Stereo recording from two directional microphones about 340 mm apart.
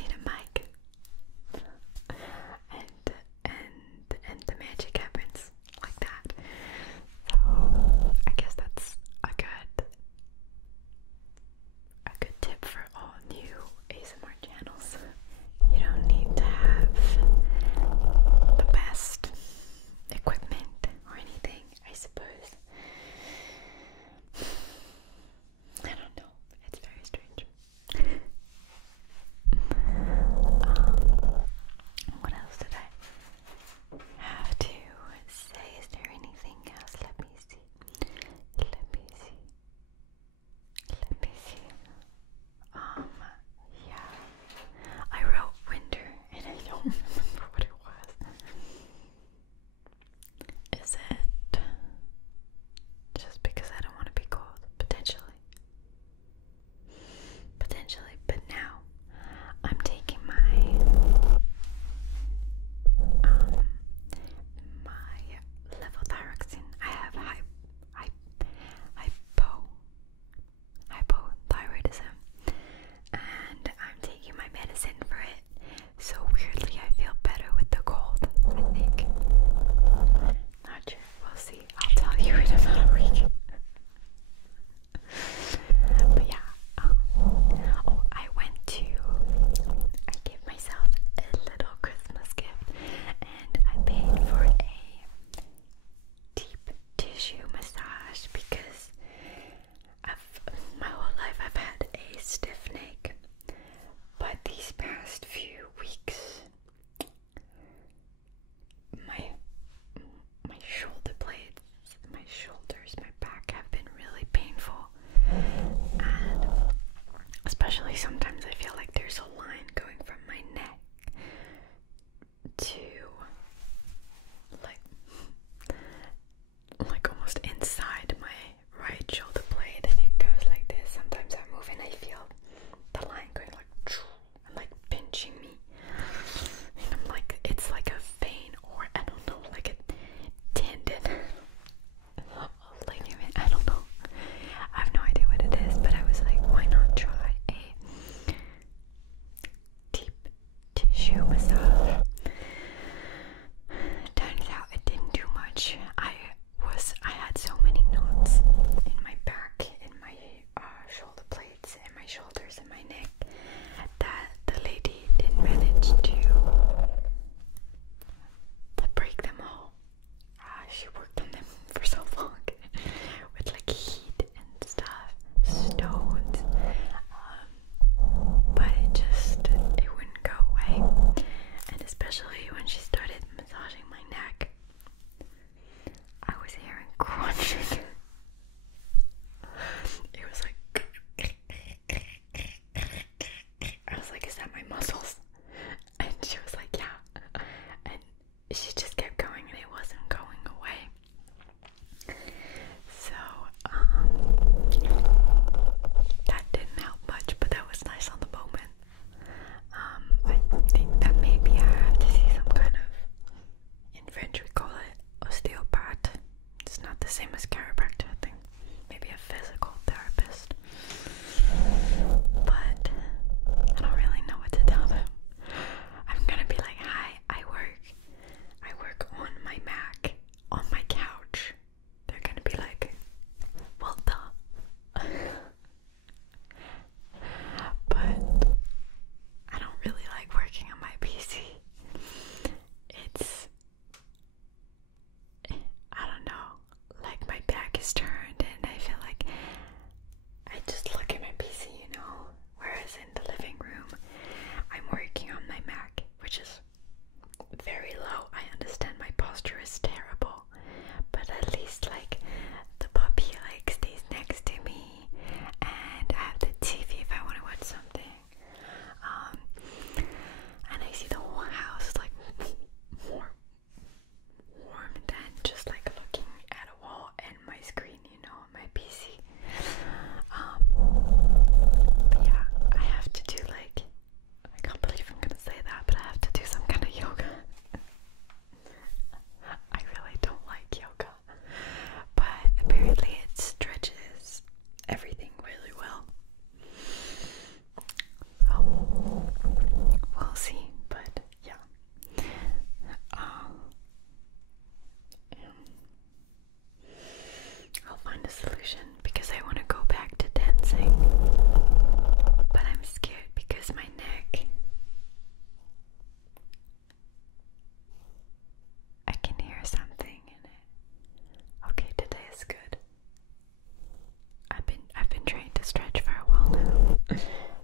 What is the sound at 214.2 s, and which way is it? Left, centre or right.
Whispering, right.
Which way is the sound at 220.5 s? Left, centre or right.
Left.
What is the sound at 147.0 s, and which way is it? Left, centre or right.
Whispering, left.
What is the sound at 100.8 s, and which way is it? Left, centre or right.
Whispering, right.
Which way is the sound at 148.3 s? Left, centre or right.
Left.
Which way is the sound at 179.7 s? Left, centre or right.
Left.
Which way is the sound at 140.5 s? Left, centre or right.
Right.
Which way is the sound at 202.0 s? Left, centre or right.
Centre.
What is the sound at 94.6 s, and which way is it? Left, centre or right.
Whispering, left.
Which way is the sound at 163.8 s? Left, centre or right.
Right.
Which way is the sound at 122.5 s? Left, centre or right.
Right.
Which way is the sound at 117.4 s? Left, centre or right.
Right.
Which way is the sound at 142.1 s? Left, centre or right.
Centre.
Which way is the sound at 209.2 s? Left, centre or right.
Right.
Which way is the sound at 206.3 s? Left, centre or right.
Right.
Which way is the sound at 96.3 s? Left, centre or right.
Right.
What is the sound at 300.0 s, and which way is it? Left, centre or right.
Whispering, right.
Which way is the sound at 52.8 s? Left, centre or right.
Left.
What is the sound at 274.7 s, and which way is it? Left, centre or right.
Whispering, right.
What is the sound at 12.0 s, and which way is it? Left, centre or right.
Whispering, left.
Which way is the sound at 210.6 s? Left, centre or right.
Right.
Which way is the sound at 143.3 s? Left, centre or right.
Left.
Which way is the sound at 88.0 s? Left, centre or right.
Left.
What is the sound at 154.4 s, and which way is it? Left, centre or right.
Whispering, left.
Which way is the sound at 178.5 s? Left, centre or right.
Left.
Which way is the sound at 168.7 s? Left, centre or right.
Right.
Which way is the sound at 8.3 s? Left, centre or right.
Left.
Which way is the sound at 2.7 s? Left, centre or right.
Left.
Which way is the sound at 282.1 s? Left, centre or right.
Left.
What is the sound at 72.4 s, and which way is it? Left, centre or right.
Whispering, right.